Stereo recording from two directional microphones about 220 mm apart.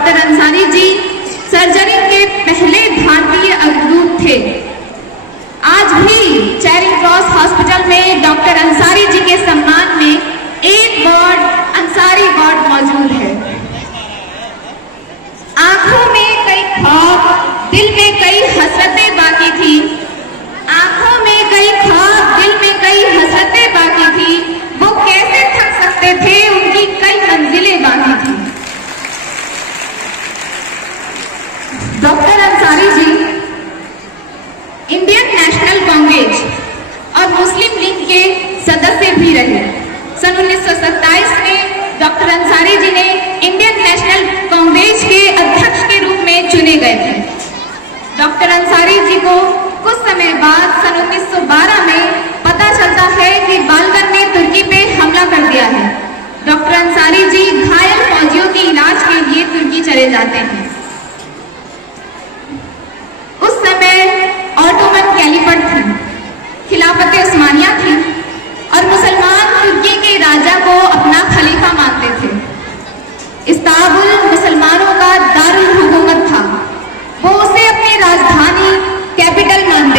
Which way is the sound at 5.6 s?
50° left (ahead or behind).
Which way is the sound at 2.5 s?
55° left (ahead or behind).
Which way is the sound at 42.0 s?
50° left (ahead or behind).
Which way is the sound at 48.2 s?
50° left (ahead or behind).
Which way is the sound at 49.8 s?
50° left (ahead or behind).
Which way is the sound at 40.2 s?
50° left (ahead or behind).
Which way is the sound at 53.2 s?
50° left (ahead or behind).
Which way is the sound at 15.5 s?
50° left (ahead or behind).